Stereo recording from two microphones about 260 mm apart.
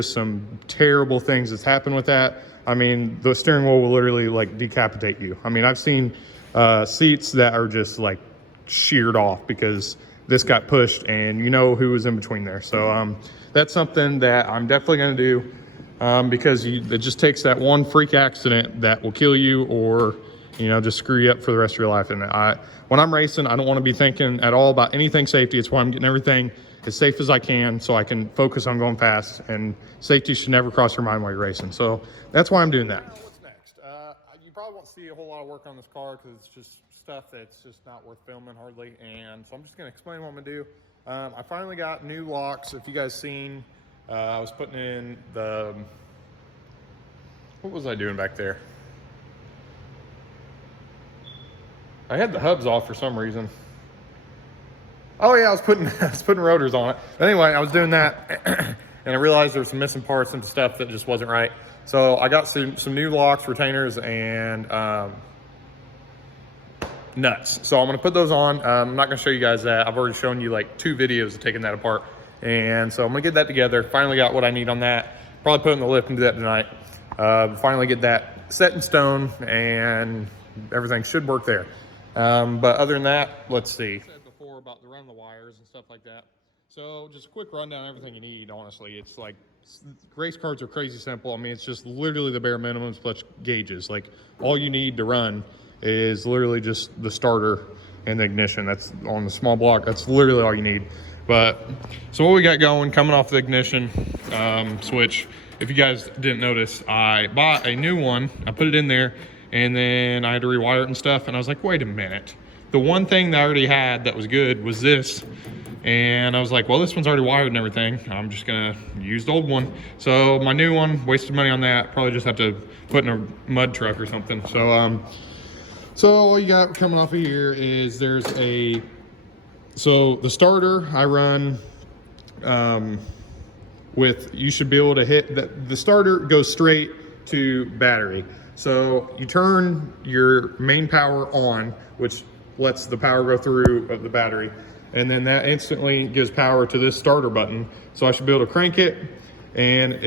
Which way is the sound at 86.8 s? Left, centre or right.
Left.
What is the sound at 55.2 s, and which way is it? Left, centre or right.
A man's voice, centre.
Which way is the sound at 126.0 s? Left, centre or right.
Left.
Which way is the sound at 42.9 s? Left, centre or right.
Centre.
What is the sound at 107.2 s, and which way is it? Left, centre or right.
A man's voice, centre.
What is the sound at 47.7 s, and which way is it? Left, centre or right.
Speech, centre.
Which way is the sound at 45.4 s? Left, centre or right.
Centre.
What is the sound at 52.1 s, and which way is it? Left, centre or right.
A man's voice, centre.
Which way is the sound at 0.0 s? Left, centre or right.
Centre.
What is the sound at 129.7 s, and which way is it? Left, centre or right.
A man's voice, left.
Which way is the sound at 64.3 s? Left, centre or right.
Centre.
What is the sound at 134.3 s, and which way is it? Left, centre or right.
A man's voice, centre.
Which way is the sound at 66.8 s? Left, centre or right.
Centre.